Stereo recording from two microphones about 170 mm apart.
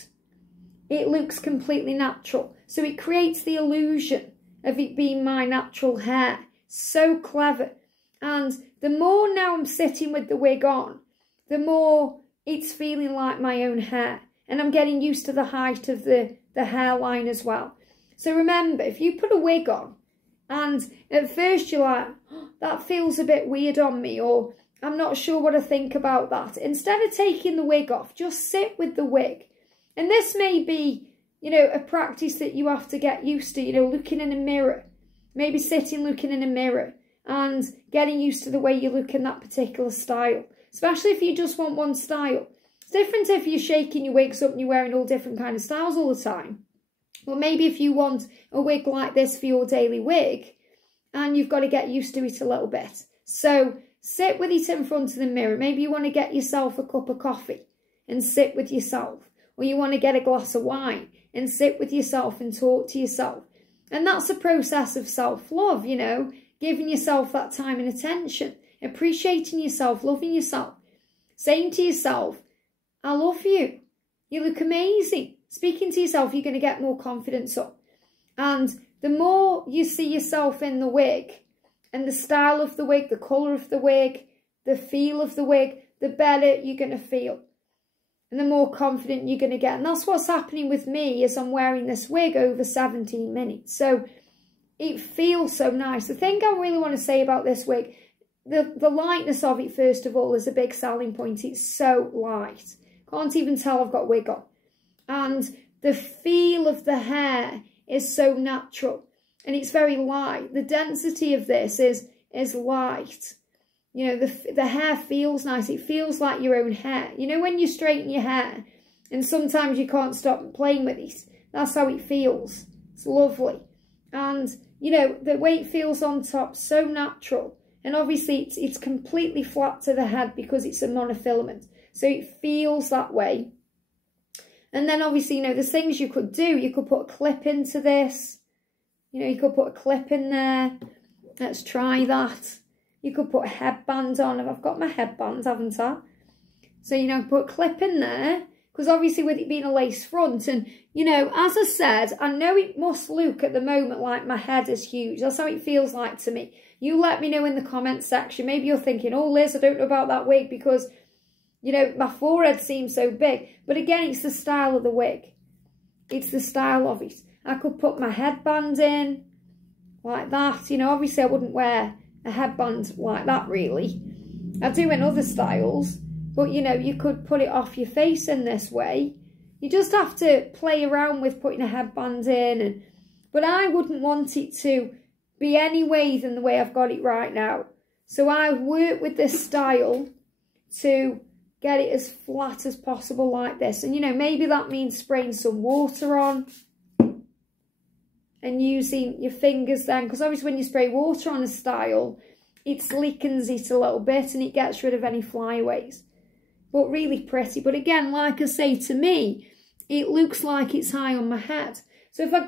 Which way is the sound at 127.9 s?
15° left (ahead or behind).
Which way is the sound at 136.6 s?
10° left (ahead or behind).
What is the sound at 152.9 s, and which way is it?
Speech, 15° left (ahead or behind).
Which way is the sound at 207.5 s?
Centre (ahead or behind).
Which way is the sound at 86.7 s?
15° left (ahead or behind).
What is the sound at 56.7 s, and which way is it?
Speech, 15° left (ahead or behind).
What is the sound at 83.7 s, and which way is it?
A woman's voice, 15° left (ahead or behind).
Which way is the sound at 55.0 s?
5° right (ahead or behind).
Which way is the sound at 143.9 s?
20° left (ahead or behind).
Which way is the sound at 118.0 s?
5° right (ahead or behind).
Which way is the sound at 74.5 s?
15° left (ahead or behind).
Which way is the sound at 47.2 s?
5° right (ahead or behind).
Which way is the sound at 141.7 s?
5° right (ahead or behind).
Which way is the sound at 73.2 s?
5° right (ahead or behind).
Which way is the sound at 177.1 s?
10° right (ahead or behind).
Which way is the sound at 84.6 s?
5° right (ahead or behind).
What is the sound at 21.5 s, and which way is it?
A woman's voice, 20° left (ahead or behind).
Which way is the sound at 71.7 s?
5° right (ahead or behind).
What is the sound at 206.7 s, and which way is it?
Speech, 20° left (ahead or behind).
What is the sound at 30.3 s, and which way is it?
A woman's voice, 10° right (ahead or behind).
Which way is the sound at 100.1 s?
10° left (ahead or behind).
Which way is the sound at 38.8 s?
5° right (ahead or behind).